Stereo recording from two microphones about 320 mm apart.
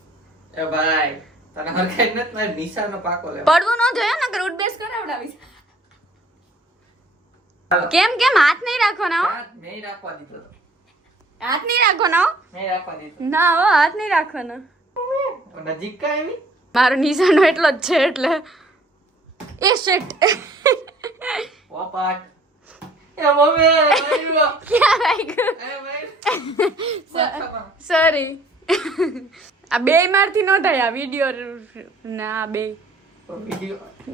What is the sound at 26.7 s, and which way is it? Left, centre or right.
A woman's voice, centre.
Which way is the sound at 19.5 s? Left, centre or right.
Centre.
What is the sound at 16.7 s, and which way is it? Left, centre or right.
A woman's voice, centre.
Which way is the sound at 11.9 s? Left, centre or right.
Centre.